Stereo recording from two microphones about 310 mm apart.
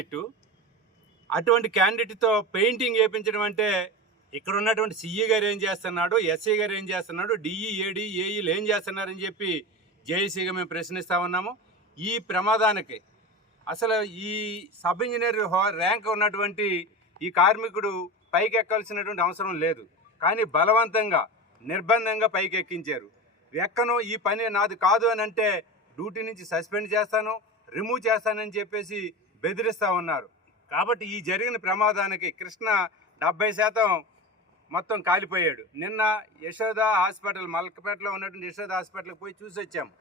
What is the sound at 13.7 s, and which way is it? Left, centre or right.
Speech, centre.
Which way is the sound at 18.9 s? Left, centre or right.
Left.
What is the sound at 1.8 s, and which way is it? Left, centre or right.
Speech, centre.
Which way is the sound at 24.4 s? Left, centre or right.
Centre.